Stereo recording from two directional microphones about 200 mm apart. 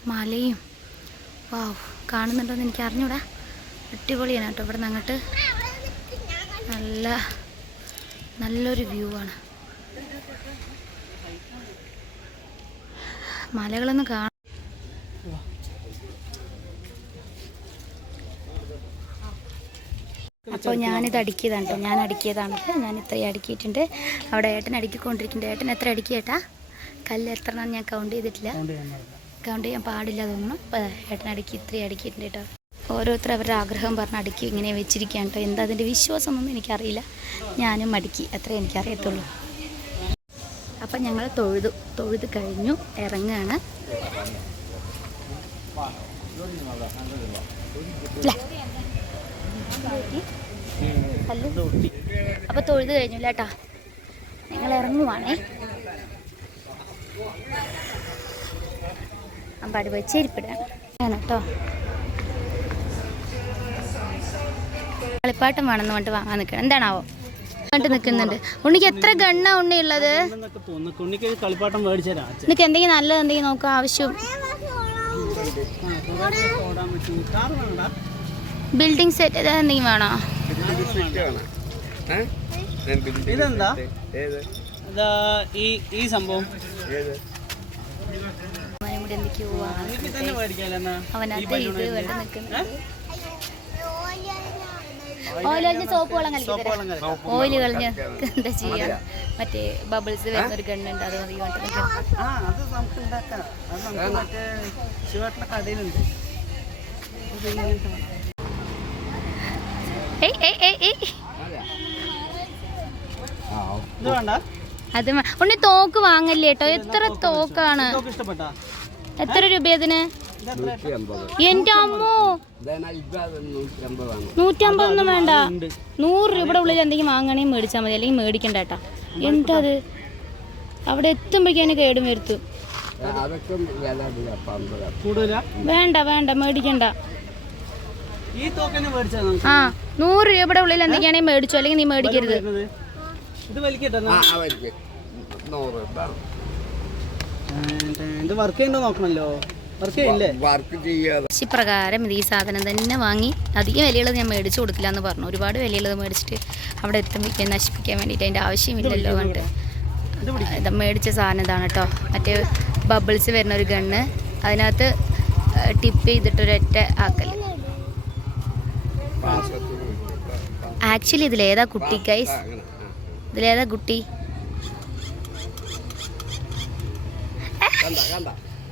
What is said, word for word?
മലയും വാവ് കാണുന്നുണ്ടോയെന്ന് എനിക്ക് അറിഞ്ഞൂടാ. അടിപൊളിയാണ് കേട്ടോ. ഇവിടെ നിന്ന് അങ്ങോട്ട് നല്ല നല്ലൊരു വ്യൂ ആണ്. മലകളൊന്നും കാണാം. അപ്പോൾ ഞാനിത് അടുക്കിയതാണ് കേട്ടോ. ഞാൻ അടുക്കിയതാണ്. ഞാൻ ഇത്രയും അടുക്കിയിട്ടുണ്ട്. അവിടെ ഏട്ടൻ അടുക്കിക്കൊണ്ടിരിക്കുന്നുണ്ട്. ഏട്ടൻ എത്ര അടുക്കിയേട്ടാ? കല്ല് എത്ര എണ്ണം ഞാൻ കൗണ്ട് ചെയ്തിട്ടില്ല. കൗണ്ട് ചെയ്യാൻ പാടില്ല തോന്നുന്നു. അപ്പോൾ ഏട്ടൻ അടുക്കി ഇത്രയും അടുക്കിയിട്ടുണ്ട് കേട്ടോ. ഓരോരുത്തർ അവരുടെ ആഗ്രഹം പറഞ്ഞ് അടുക്കി ഇങ്ങനെ വെച്ചിരിക്കുകയാണ് കേട്ടോ. എന്താ അതിൻ്റെ വിശ്വാസമൊന്നും എനിക്കറിയില്ല. ഞാനും അടുക്കി, അത്രേ എനിക്കറിയത്തുള്ളൂ. അപ്പം ഞങ്ങൾ തൊഴുതു തൊഴുത് കഴിഞ്ഞു ഇറങ്ങുകയാണ്. അപ്പോൾ തൊഴുത് കഴിഞ്ഞില്ല കേട്ടാ. ഞങ്ങൾ ഇറങ്ങുവാണേ. അമ്പാടി പോയി ചെരിപ്പിടാണ് കേട്ടോ. കളിപ്പാട്ടം വേണമെന്ന് പറഞ്ഞിട്ട് വാങ്ങാൻ നിൽക്കണം. എന്താണാവോ നിൽക്കുന്നുണ്ട്. ഉണ്ണിക്ക് എത്ര ഗണ്ണ ഉണ്ണി ഉള്ളത്? നിനക്ക് എന്തെങ്കിലും നല്ലത് എന്തെങ്കിലും നോക്കാം. ആവശ്യം ബിൽഡിംഗ് സെറ്റ് എന്തെങ്കിലും വേണോ? ഇതെന്താ ഈ സംഭവം? എന്തൊക്കെയോ അവനകത്ത് ഇത് വേണ്ട നിൽക്കുന്നത്. ഓയിൽ കളഞ്ഞ് സോപ്പ് വെള്ളം കളിക്കാം. ഓയിൽ കളഞ്ഞ് എന്താ ചെയ്യാ? മറ്റേ ബബിൾസ് വരുന്ന ഒരു ഗണ്ണുണ്ട്, അത് മതി. അത് ഉണ്ണി തോക്ക് വാങ്ങല്ലേ കേട്ടോ. എത്ര തോക്കാണ്? എത്ര രൂപ അതിന്? എന്റെ അമ്മോ, നൂറ്റമ്പതൊന്നും വേണ്ട. നൂറ് രൂപയുടെ ഉള്ളിൽ എന്തെങ്കിലും വാങ്ങണമെങ്കിൽ മേടിച്ചാൽ മതി, അല്ലെങ്കിൽ മേടിക്കണ്ട കേട്ടാ. എന്താ അത്? അവിടെ എത്തുമ്പോഴേക്കും കേടും വരുത്തു. വേണ്ട വേണ്ട, മേടിക്കണ്ട. ആ, നൂറ് രൂപയുടെ ഉള്ളിൽ എന്തൊക്കെയാണെങ്കിൽ മേടിച്ചു, അല്ലെങ്കിൽ നീ മേടിക്കരുത്. പ്രകാരം ഇത് ഈ സാധനം തന്നെ വാങ്ങി. അധികം വിലയുള്ളത് ഞാൻ മേടിച്ചു കൊടുക്കില്ല എന്ന് പറഞ്ഞു. ഒരുപാട് വിലയുള്ളത് മേടിച്ചിട്ട് അവിടെ എത്തുമ്പോൾ നശിപ്പിക്കാൻ വേണ്ടിയിട്ട് അതിൻ്റെ ആവശ്യമില്ലല്ലോ കണ്ട് ഇത് മേടിച്ച സാധനം ഇതാണ് കേട്ടോ. മറ്റേ ബബിൾസ് വരുന്ന ഒരു ഗണ്ണ്, അതിനകത്ത് ടിപ്പ് ചെയ്തിട്ടൊരൊറ്റ ആക്കൽ. ആക്ച്വലി ഇതിലേതാ കുട്ടി ഗൈസ്? ഇതിലേതാ കുട്ടി?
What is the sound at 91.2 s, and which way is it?
Speech, 5° right (ahead or behind).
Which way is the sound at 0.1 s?
5° left (ahead or behind).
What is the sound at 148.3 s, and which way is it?
Speech, 15° right (ahead or behind).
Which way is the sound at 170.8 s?
5° left (ahead or behind).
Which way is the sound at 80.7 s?
50° left (ahead or behind).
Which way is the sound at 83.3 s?
15° left (ahead or behind).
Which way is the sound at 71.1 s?
30° right (ahead or behind).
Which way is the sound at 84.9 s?
30° left (ahead or behind).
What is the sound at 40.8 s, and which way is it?
Speech, 5° left (ahead or behind).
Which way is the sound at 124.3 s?
30° left (ahead or behind).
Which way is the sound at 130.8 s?
35° left (ahead or behind).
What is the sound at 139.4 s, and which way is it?
Speech, 15° left (ahead or behind).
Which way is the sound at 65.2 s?
Centre (ahead or behind).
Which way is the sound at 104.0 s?
20° right (ahead or behind).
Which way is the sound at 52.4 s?
5° right (ahead or behind).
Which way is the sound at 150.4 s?
55° left (ahead or behind).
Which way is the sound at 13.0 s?
25° left (ahead or behind).